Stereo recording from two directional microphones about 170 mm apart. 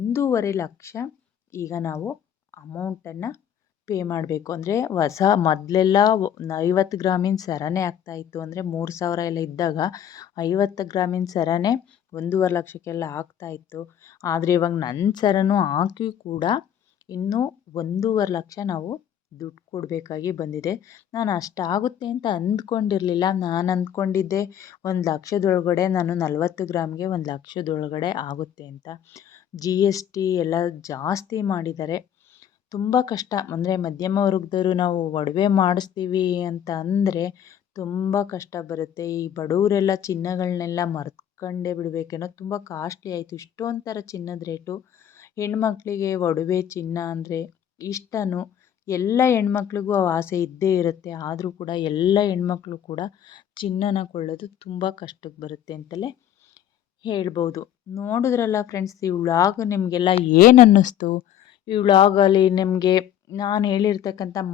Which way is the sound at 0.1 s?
15° left (ahead or behind).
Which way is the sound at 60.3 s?
50° left (ahead or behind).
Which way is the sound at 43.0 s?
20° left (ahead or behind).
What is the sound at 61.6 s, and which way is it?
Speech, 30° left (ahead or behind).